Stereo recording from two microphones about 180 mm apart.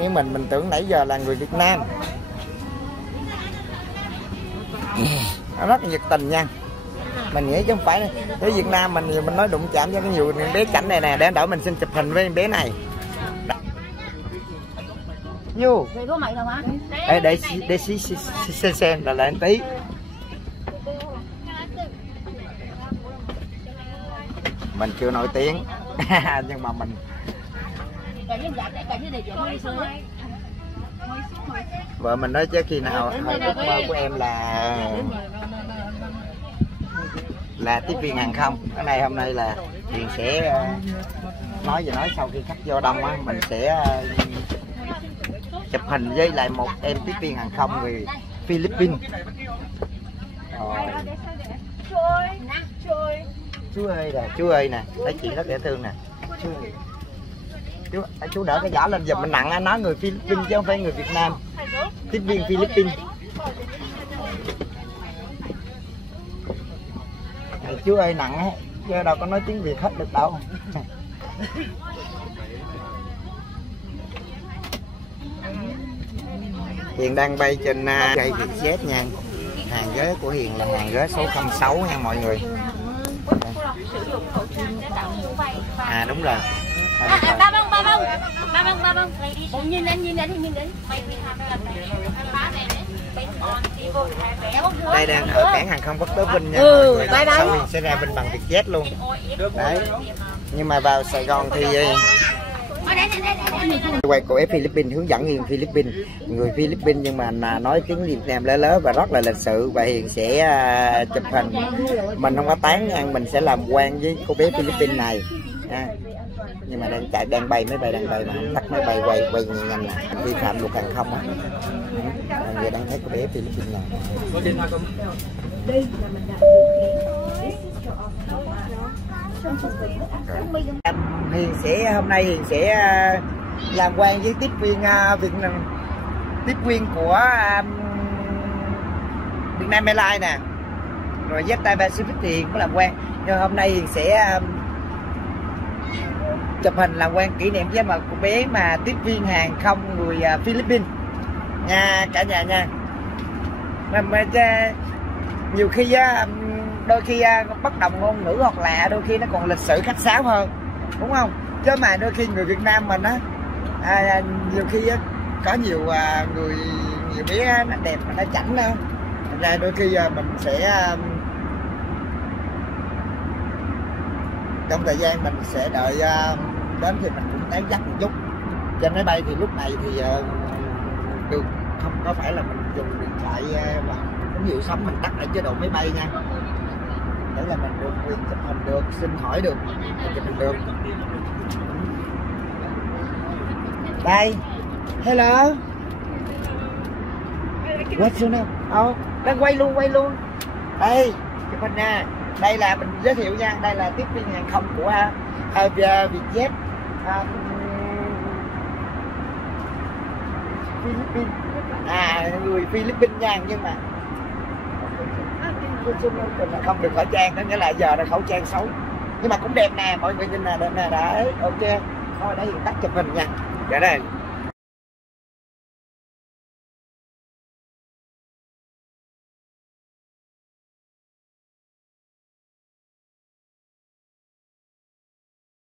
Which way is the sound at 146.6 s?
10° right (ahead or behind).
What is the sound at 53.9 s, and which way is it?
Speech, centre (ahead or behind).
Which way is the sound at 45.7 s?
5° right (ahead or behind).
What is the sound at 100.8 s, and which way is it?
Speech, centre (ahead or behind).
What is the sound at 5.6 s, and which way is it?
Speech, 10° right (ahead or behind).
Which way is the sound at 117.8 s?
15° right (ahead or behind).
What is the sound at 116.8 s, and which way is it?
Speech, 10° right (ahead or behind).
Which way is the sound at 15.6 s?
10° right (ahead or behind).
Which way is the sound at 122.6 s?
20° right (ahead or behind).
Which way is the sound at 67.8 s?
15° right (ahead or behind).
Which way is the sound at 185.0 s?
10° right (ahead or behind).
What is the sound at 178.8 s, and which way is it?
Speech, 5° right (ahead or behind).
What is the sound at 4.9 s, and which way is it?
Speech, 25° right (ahead or behind).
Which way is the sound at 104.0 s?
5° right (ahead or behind).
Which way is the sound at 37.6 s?
10° right (ahead or behind).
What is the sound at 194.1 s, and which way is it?
Speech, 15° right (ahead or behind).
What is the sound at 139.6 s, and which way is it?
A man's voice, centre (ahead or behind).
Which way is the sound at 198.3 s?
20° right (ahead or behind).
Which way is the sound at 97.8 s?
Centre (ahead or behind).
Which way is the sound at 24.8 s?
Centre (ahead or behind).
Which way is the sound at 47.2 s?
15° right (ahead or behind).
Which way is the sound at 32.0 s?
10° right (ahead or behind).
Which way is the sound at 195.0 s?
35° right (ahead or behind).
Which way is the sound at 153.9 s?
10° right (ahead or behind).